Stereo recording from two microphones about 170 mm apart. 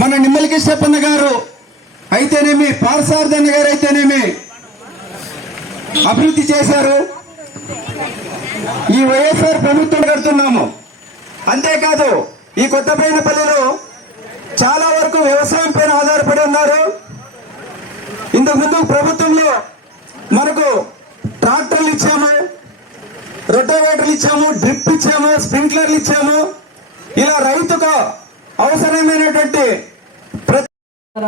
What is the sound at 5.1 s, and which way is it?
Vehicle, centre (ahead or behind).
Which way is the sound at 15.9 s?
40° right (ahead or behind).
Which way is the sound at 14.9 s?
40° right (ahead or behind).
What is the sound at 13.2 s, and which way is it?
Music, 35° right (ahead or behind).